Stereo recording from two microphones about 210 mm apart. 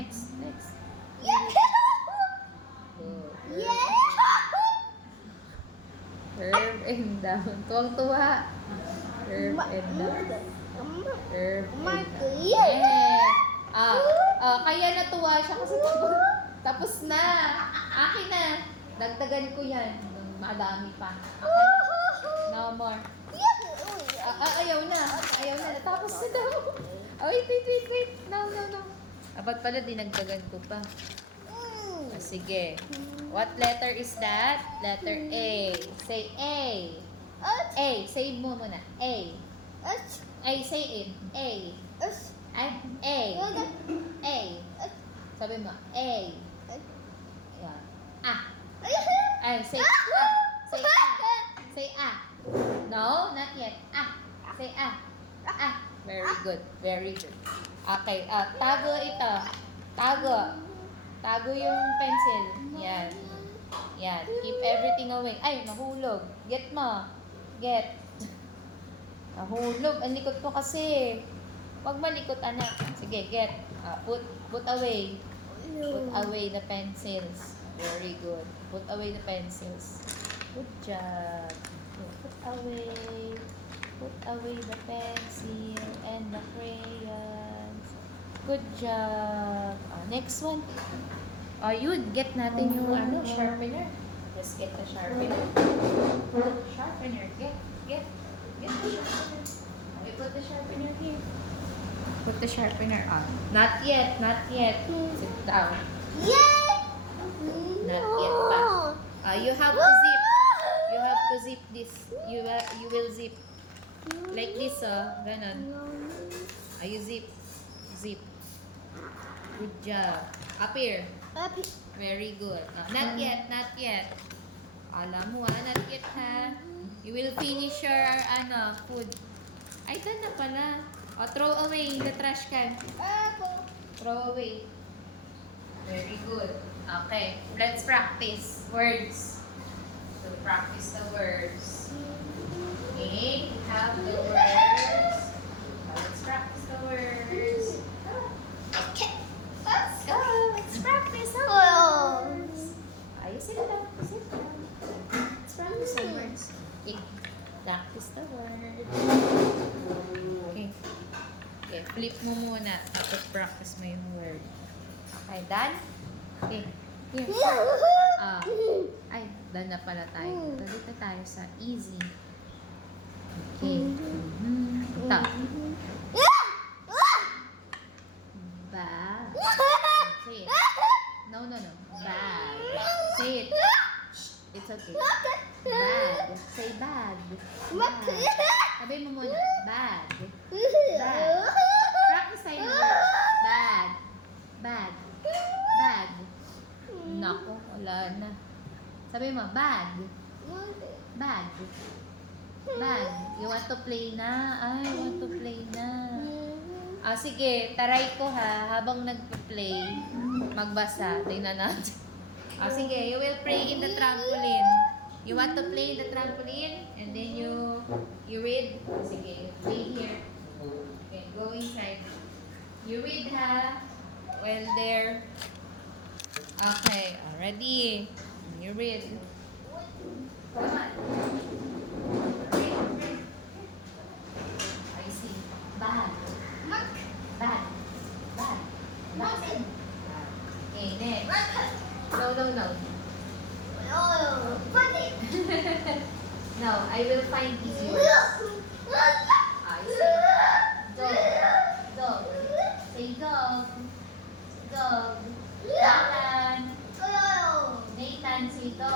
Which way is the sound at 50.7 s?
20° right (ahead or behind).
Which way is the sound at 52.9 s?
20° right (ahead or behind).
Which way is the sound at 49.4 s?
15° right (ahead or behind).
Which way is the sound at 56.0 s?
20° right (ahead or behind).